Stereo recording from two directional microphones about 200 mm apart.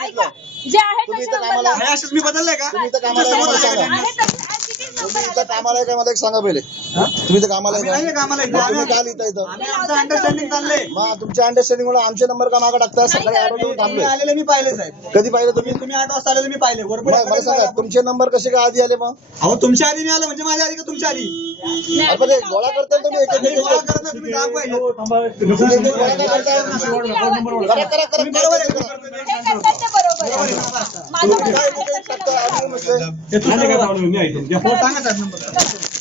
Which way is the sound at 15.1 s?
50° right (ahead or behind).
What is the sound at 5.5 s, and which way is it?
A man's voice, 35° right (ahead or behind).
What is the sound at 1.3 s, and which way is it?
Speech, 15° right (ahead or behind).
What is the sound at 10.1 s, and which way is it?
A man's voice, centre (ahead or behind).